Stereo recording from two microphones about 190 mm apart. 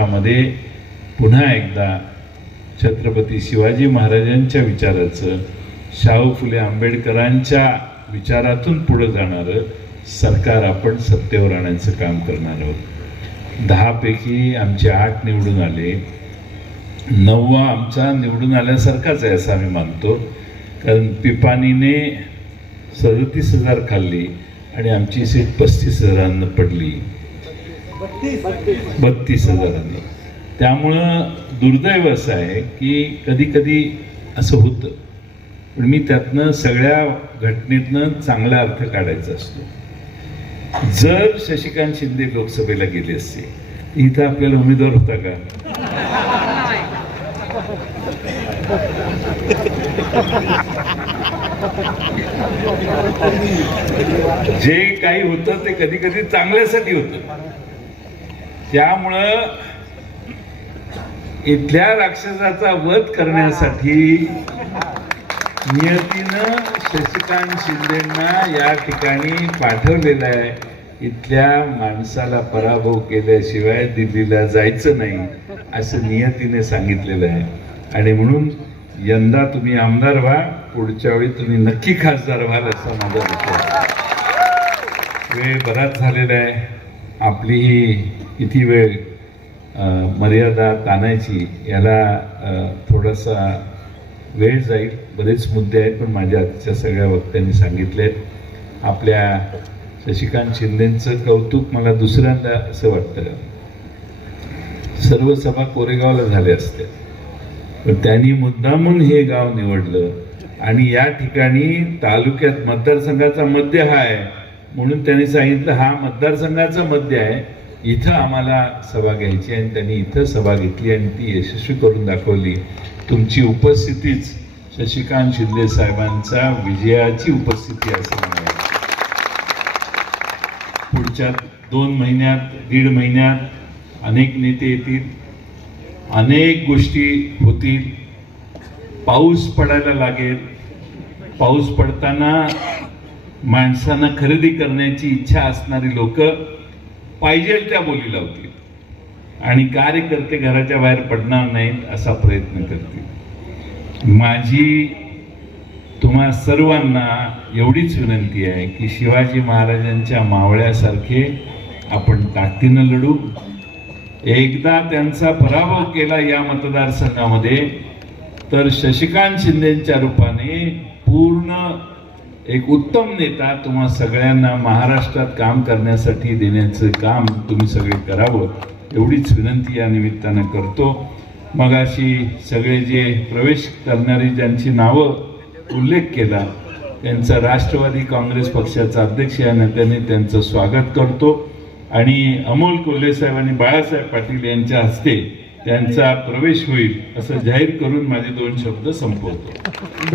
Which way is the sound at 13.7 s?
65° right (ahead or behind).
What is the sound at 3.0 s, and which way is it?
A man's voice, 60° right (ahead or behind).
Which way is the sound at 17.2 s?
65° right (ahead or behind).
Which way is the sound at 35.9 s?
65° right (ahead or behind).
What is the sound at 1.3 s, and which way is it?
A man's voice, 65° right (ahead or behind).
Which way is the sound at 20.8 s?
60° right (ahead or behind).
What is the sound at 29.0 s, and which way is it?
A man's voice, 65° right (ahead or behind).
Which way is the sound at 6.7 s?
60° right (ahead or behind).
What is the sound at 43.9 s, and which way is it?
A man's voice, 65° right (ahead or behind).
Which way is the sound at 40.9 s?
60° right (ahead or behind).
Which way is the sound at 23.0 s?
60° right (ahead or behind).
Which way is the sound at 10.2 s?
65° right (ahead or behind).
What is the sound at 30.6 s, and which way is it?
A man's voice, 65° right (ahead or behind).